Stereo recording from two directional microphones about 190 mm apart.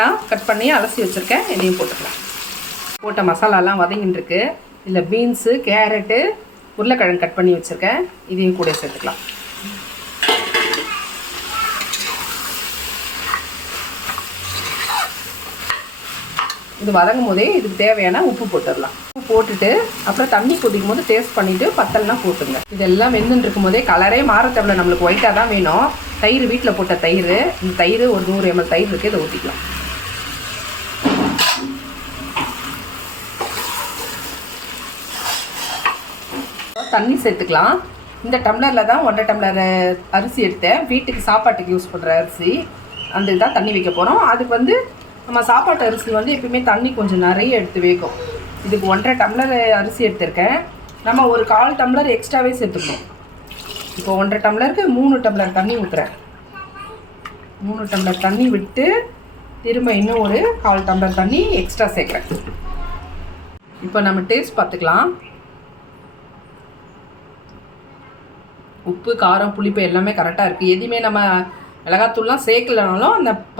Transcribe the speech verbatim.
Cut பண்ணி அலசி வச்சுருக்கேன். இதையும் போட்டுக்கலாம். போட்ட மசாலாலாம் வதங்கிட்டு இருக்கு. இதில் பீன்ஸு, கேரட்டு, உருளைக்கிழங்கு கட் பண்ணி வச்சுருக்கேன். இதையும் கூட சேர்த்துக்கலாம். இது வதங்கும் போதே இதுக்கு தேவையான உப்பு போட்டுடலாம். உப்பு போட்டுட்டு அப்புறம் தண்ணி கொதிக்கும் போது டேஸ்ட் பண்ணிவிட்டு பத்தல்லாம் போட்டுங்க. இதெல்லாம் வெந்துன்னு இருக்கும் போதே கலரே மாற தேவையில்ல. நம்மளுக்கு ஒயிட்டாக தான் வேணும். தயிர் வீட்டில் போட்ட தயிர். இந்த தயிர் ஒரு நூறு எம்எல் தயிர் இருக்குது. இதை ஊற்றிக்கலாம். தண்ணி சேர்த்துக்கலாம். இந்த டம்ளரில் தான் ஒன்றரை டம்ளர் அரிசி எடுத்தேன். வீட்டுக்கு சாப்பாட்டுக்கு யூஸ் பண்ணுற அரிசி. அந்த இதுதான் தண்ணி வைக்க போகிறோம். அதுக்கு வந்து நம்ம சாப்பாட்டு அரிசி வந்து எப்பயுமே தண்ணி கொஞ்சம் நிறைய எடுத்து வைக்கும். இதுக்கு ஒன்றரை டம்ளர் அரிசி எடுத்திருக்கேன். நம்ம ஒரு கால் டம்ளர் எக்ஸ்ட்ராவே சேர்த்துக்கணும். இப்போ ஒன்றரை டம்ளருக்கு மூணு டம்ளர் தண்ணி ஊற்றுறேன். மூணு டம்ளர் தண்ணி விட்டு திரும்ப இன்னும் ஒரு கால் டம்ளர் தண்ணி எக்ஸ்ட்ரா சேர்க்குறேன். இப்போ நம்ம டேஸ்ட் பார்த்துக்கலாம். உப்பு, காரம், புளிப்பு எல்லாமே கரெக்டாக இருக்குது. எதுவுமே நம்ம மிளகாத்தூள்லாம் சேர்க்கலனாலும் அந்த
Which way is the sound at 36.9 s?
20° left (ahead or behind).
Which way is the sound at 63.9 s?
20° left (ahead or behind).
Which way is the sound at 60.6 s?
25° left (ahead or behind).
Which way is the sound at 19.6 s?
15° left (ahead or behind).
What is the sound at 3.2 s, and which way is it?
Speech, 10° left (ahead or behind).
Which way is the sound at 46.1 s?
20° left (ahead or behind).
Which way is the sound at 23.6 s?
20° left (ahead or behind).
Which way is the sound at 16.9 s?
15° left (ahead or behind).